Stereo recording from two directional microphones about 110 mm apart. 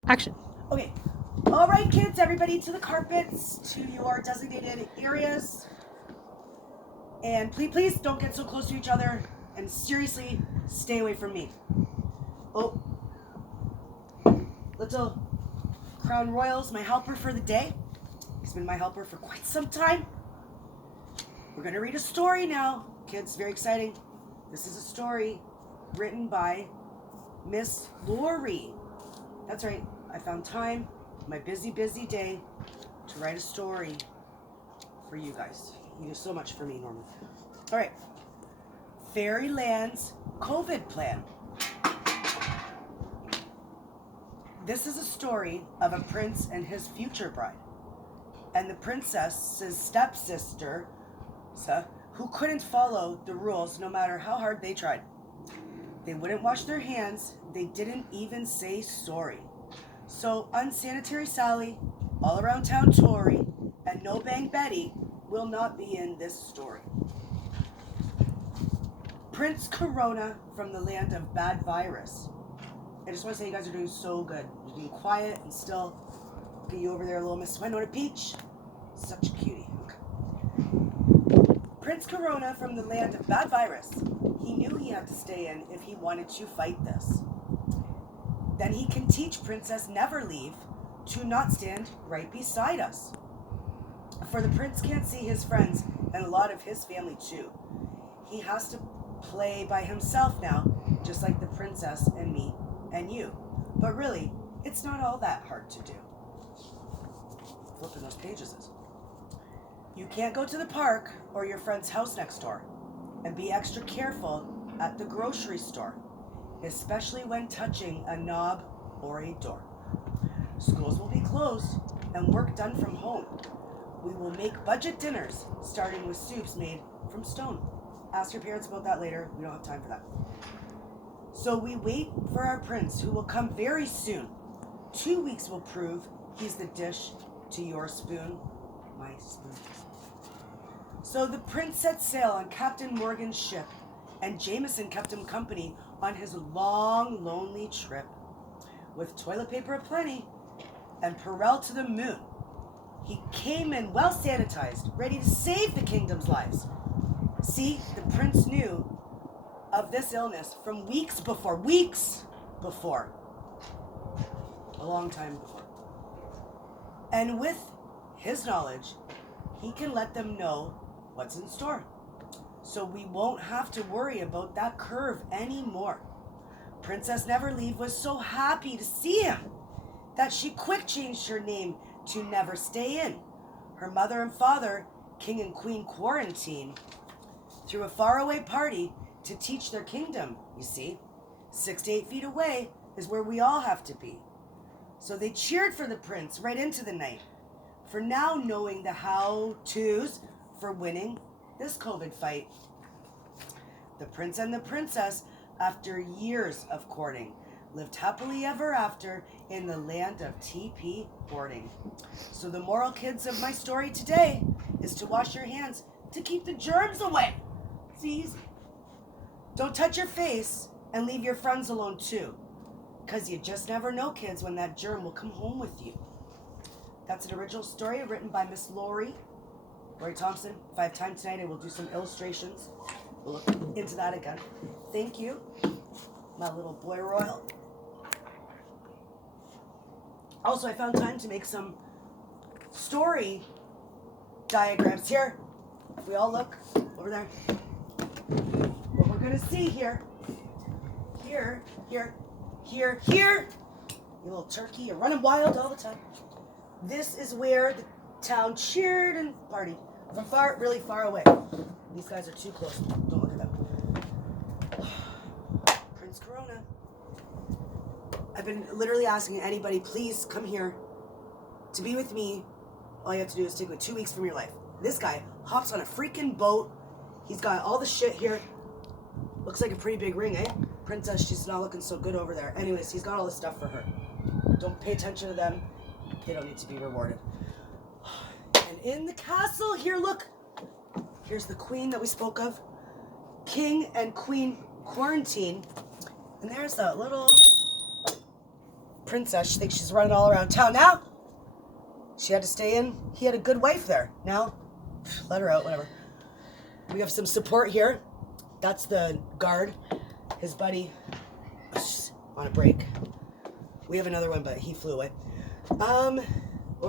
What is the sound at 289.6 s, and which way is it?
Speech, 25° right (ahead or behind).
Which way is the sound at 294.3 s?
20° right (ahead or behind).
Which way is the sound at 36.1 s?
10° right (ahead or behind).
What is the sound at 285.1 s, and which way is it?
Speech, 40° right (ahead or behind).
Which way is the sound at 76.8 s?
10° right (ahead or behind).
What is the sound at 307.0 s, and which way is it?
Speech, 70° right (ahead or behind).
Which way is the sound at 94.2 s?
15° right (ahead or behind).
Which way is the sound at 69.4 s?
15° right (ahead or behind).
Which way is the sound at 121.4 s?
15° right (ahead or behind).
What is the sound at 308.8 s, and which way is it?
A woman's voice, 55° left (ahead or behind).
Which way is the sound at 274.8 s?
30° right (ahead or behind).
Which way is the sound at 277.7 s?
20° right (ahead or behind).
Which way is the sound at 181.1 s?
20° right (ahead or behind).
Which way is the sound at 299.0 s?
25° right (ahead or behind).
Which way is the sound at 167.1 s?
20° right (ahead or behind).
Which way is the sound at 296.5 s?
15° right (ahead or behind).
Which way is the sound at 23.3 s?
15° right (ahead or behind).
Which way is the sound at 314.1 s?
75° right (ahead or behind).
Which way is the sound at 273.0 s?
20° right (ahead or behind).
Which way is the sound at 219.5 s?
25° right (ahead or behind).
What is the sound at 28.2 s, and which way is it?
Speech, 10° right (ahead or behind).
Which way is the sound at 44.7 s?
15° right (ahead or behind).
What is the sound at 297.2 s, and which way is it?
Speech, 5° right (ahead or behind).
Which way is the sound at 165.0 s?
10° right (ahead or behind).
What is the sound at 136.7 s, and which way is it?
A woman's voice, 15° right (ahead or behind).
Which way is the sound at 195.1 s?
15° right (ahead or behind).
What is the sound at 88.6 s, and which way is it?
Speech, 15° right (ahead or behind).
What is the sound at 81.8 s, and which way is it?
Speech, 15° right (ahead or behind).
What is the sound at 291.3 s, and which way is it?
Speech, 25° right (ahead or behind).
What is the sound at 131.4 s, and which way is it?
Speech, 20° right (ahead or behind).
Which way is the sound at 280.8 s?
30° right (ahead or behind).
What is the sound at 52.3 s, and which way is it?
A woman's voice, 15° right (ahead or behind).